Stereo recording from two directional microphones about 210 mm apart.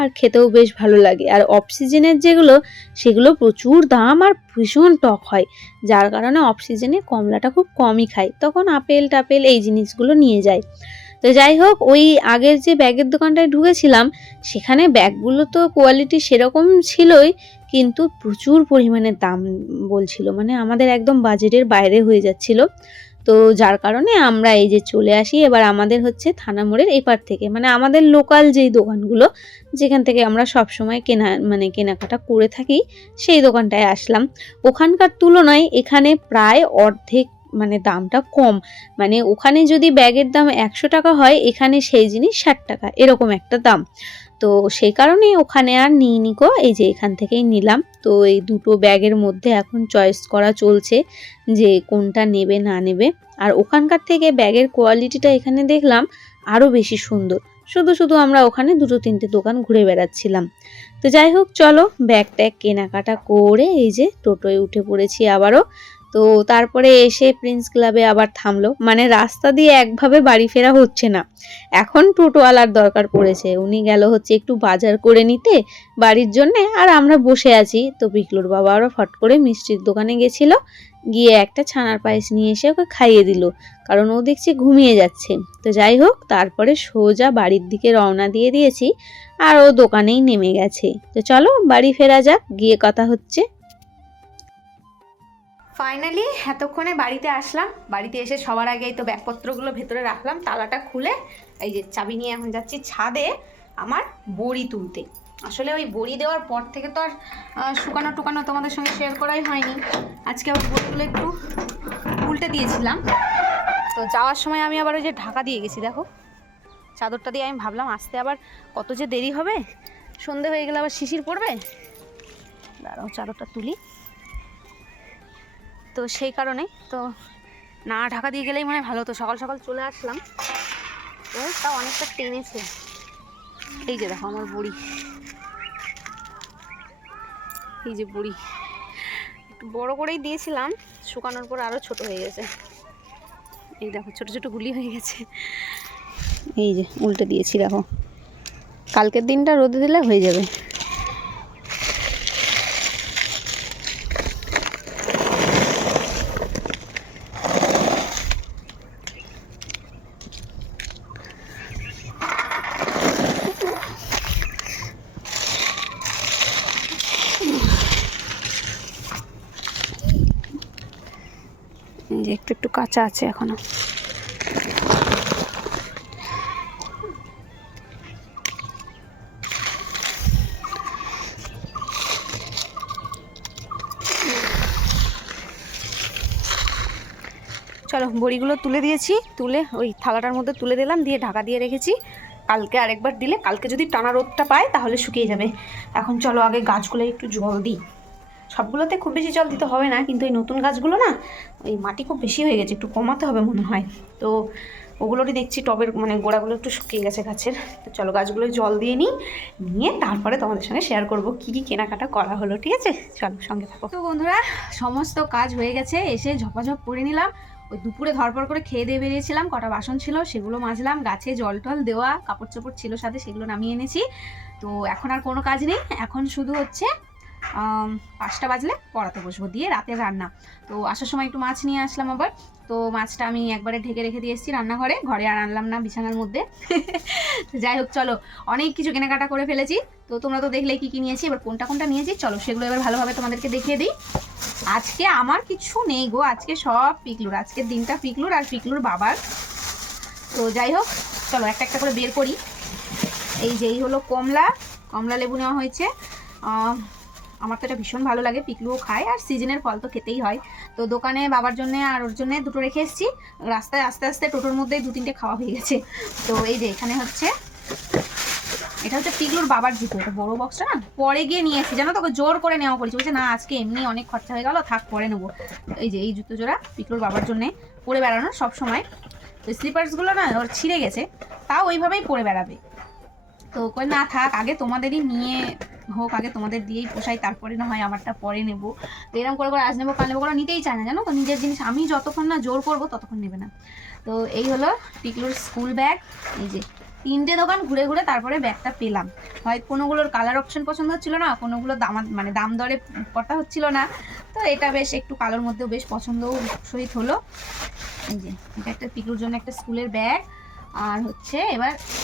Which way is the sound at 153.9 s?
45° right (ahead or behind).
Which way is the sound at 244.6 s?
5° right (ahead or behind).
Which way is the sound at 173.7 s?
30° right (ahead or behind).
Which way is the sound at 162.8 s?
10° right (ahead or behind).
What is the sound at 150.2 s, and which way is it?
Crumpling, 30° right (ahead or behind).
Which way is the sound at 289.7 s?
Centre (ahead or behind).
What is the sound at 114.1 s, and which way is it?
Speech, 15° left (ahead or behind).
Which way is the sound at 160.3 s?
50° right (ahead or behind).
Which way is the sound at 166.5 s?
25° right (ahead or behind).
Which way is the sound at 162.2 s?
5° left (ahead or behind).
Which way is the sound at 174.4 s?
45° right (ahead or behind).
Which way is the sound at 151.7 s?
20° right (ahead or behind).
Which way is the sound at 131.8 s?
5° right (ahead or behind).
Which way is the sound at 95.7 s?
5° left (ahead or behind).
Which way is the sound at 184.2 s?
15° right (ahead or behind).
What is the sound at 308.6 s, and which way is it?
Speech, centre (ahead or behind).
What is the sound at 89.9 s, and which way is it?
Speech, 5° left (ahead or behind).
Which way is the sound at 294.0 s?
Centre (ahead or behind).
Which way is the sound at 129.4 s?
10° right (ahead or behind).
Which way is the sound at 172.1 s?
10° right (ahead or behind).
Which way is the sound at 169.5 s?
30° right (ahead or behind).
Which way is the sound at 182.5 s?
60° right (ahead or behind).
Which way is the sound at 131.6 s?
15° right (ahead or behind).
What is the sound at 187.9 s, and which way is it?
A woman's voice, 5° left (ahead or behind).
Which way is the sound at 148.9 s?
20° right (ahead or behind).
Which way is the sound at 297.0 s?
10° right (ahead or behind).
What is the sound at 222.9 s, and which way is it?
A woman's voice, 5° right (ahead or behind).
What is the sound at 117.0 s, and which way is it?
Speech, 5° right (ahead or behind).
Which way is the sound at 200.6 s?
10° left (ahead or behind).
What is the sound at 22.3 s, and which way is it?
A woman's voice, 5° left (ahead or behind).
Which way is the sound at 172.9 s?
10° right (ahead or behind).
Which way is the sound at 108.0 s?
10° left (ahead or behind).